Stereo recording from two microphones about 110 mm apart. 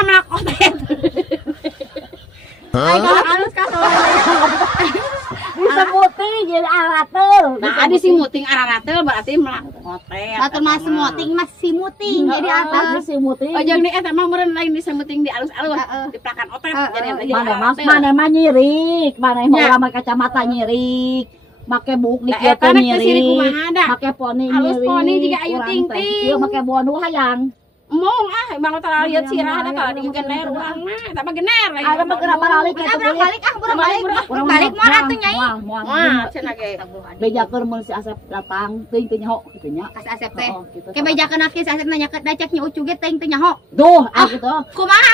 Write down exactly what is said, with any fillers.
Anak otet. Ay, halus ka soalnya. Bisa muting jadi aratel. Nah, ada si muting aratel berarti melak otet. Atau mas muting mas si muting jadi atas si muting. Oh, jeung di eta mah meureun lain di muting di alus-alus di plakan otet jadi mana mas mana mah nyirik, mana mah urang kacamata nyirik. Make buk di kieu teh nyirik. Make poni nyirik. Alus poni juga ayu ting-ting. Ieu make buanu hayang. Mong ah, bang tara lihat sirah ada kalau di gener urang mah, tapi gener. Ada bergerak balik eta teh. Balik ah, urang balik. Urang balik moal atuh nyai. Wah, cenah ge. Bejakeun mun si Asep datang, teuing teu nyaho kitu nya. Asep teh. Ke bejakeun aki si Asep nanya ke daceknya ucu ge teuing teu nyaho. Duh, ah kitu. Kumaha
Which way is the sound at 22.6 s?
Centre (ahead or behind).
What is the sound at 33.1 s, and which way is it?
A woman's voice, 5° right (ahead or behind).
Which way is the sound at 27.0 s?
10° right (ahead or behind).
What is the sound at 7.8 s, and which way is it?
A woman's voice, 5° left (ahead or behind).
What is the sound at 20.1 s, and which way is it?
A woman's voice, 5° right (ahead or behind).